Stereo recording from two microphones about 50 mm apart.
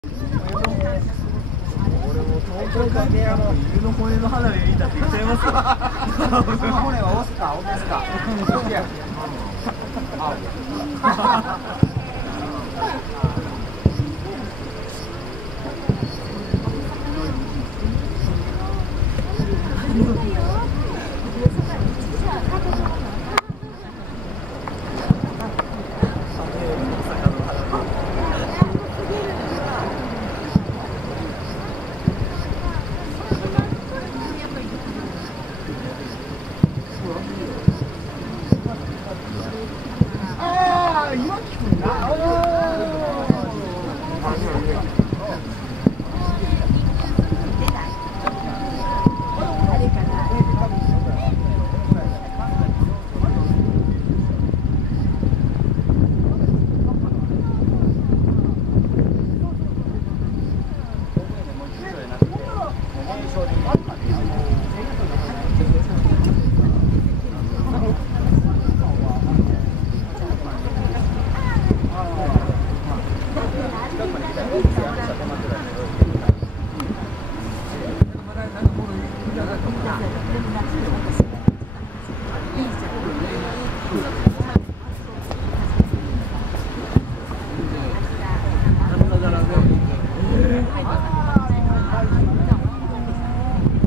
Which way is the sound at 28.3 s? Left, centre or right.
Right.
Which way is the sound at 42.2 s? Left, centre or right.
Right.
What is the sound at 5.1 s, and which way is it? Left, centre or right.
Speech, right.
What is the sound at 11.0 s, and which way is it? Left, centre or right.
Speech, right.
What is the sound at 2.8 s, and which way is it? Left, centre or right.
Speech, right.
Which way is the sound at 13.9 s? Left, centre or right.
Left.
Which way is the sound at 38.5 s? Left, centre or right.
Centre.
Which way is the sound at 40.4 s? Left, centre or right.
Right.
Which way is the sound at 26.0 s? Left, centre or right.
Right.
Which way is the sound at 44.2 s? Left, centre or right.
Right.